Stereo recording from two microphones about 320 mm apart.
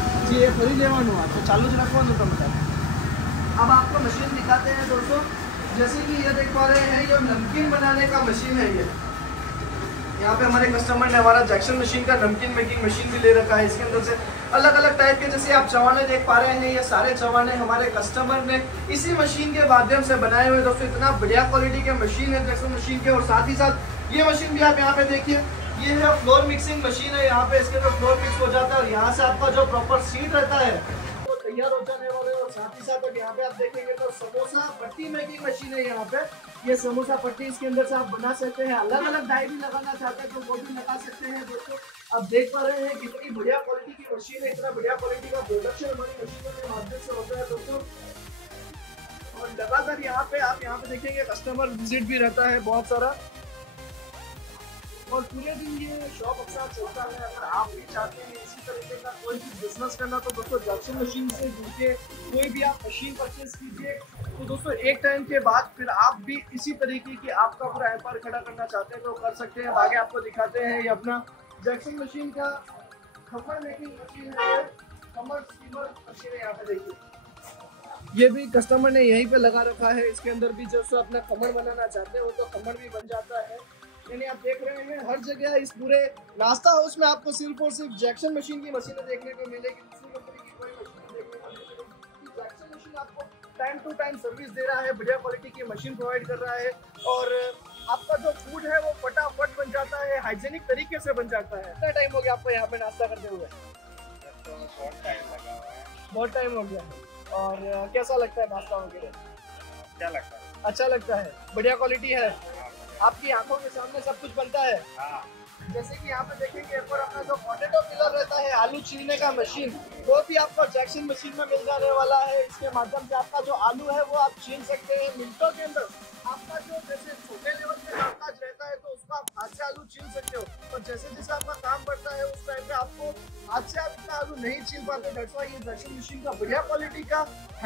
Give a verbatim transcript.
ये फरी लेवानु आ तो चालू ज रखवानुं तमने। अब आपको मशीन दिखाते हैं दोस्तों। जैसे कि ये देख पा रहे हैं, ये नमकीन बनाने का मशीन है। ये यहाँ पे हमारे कस्टमर ने हमारा जैक्सन मशीन का नमकीन मेकिंग मशीन भी ले रखा है। इसके अंदर से अलग अलग टाइप के जैसे आप चवाने देख पा रहे हैं, ये सारे चवाने हमारे कस्टमर ने इसी मशीन के माध्यम से बनाए हुए। दोस्तों इतना बढ़िया क्वालिटी के मशीन है जैक्सन मशीन के। और साथ ही साथ ये मशीन भी आप यहाँ पे देखिए, ये है फ्लोर मिक्सिंग मशीन है। यहाँ पे इसके अंदर फ्लोर मिक्स हो जाता है और यहाँ से आपका जो प्रॉपर सीट रहता है वो तैयार हो जाने वाले। और साथ ही साथ अब यहाँ पे आप देखेंगे तो समोसा पट्टी मेकिंग मशीन है। यहाँ पे ये समोसा पट्टी इसके अंदर से आप बना सकते हैं। अलग अलग डाई भी लगाना चाहते हैं तो वो भी लगा सकते हैं। दोस्तों आप देख पा रहे हैं कितनी बढ़िया क्वालिटी की मशीन है, इतना बढ़िया क्वालिटी का प्रोडक्शन हमारी मशीनों के माध्यम से होता है दोस्तों। और लगातार यहाँ पे आप यहाँ पे देखेंगे कस्टमर विजिट भी रहता है बहुत सारा, और पूरे दिन ये शॉप अक्सर चलता है। अगर आप भी चाहते हैं इसी तरीके का कोई भी बिजनेस करना तो दोस्तों जैक्सन मशीन से जुड़ के कोई भी आप मशीन परचेज कीजिए। तो दोस्तों एक टाइम के बाद फिर आप भी इसी तरीके की आपका पूरा एम्पायर खड़ा करना चाहते हैं तो कर सकते हैं। आगे आपको दिखाते हैं ये अपना जैक्सन मशीन का खमर मेकिंग मशीन है, खमर स्टीमर मशीन है। यहाँ पे देखिए ये भी कस्टमर ने यहीं पे लगा रखा है। इसके अंदर भी जो अपना खमर बनाना चाहते हो तो खमर भी बन जाता है। यानी आप देख रहे हैं हर जगह इस पूरे नाश्ता हाउस में आपको सिर्फ और सिर्फ जैक्सन मशीन की मशीनें देखने को मिलेगी। दूसरी कंपनी की कोई मशीन देखने को नहीं मिलेगी। जैक्सन मशीन आपको टाइम टू टाइम सर्विस दे रहा है, बढ़िया क्वालिटी की मशीन प्रोवाइड कर रहा है और आपका जो फूड है वो फटाफट बन जाता है, हाइजेनिक तरीके से बन जाता है। कितना टाइम हो गया आपको यहाँ पे नाश्ता करते हुए? तो बहुत टाइम लगा हुआ है। बहुत टाइम हो गया। और कैसा लगता है नाश्ता वगैरह? अच्छा लगता है। अच्छा लगता है, बढ़िया क्वालिटी है। आपकी आंखों के सामने सब कुछ बनता है। हाँ। जैसे कि यहाँ पे देखेंगे एक और अपना जो पोटैटो पिलर रहता है, आलू छीलने का मशीन, वो भी आपको जैक्सन मशीन में मिल जाने वाला है। इसके माध्यम से आपका जो आलू है वो आप छील सकते हैं मिनटों के अंदर। आपका जो जैसे छोटे लेवल पे कामकाज रहता है तो उसको आप हाथ से आलू छील सकते हो, और जैसे जैसे आपका काम बढ़ता है उस टाइम पे आपको हाथ से आप इतना आलू नहीं छील पाते। दैट्स व्हाई ये जैक्सन मशीन का बढ़िया क्वालिटी का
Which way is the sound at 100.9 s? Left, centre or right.
Centre.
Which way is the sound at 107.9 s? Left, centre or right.
Centre.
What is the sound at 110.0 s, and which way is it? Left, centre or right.
Speech, centre.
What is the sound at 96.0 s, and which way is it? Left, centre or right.
Speech, centre.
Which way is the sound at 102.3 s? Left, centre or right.
Centre.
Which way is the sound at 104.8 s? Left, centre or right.
Centre.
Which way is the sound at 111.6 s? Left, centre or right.
Centre.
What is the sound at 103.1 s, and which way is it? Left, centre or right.
Speech, centre.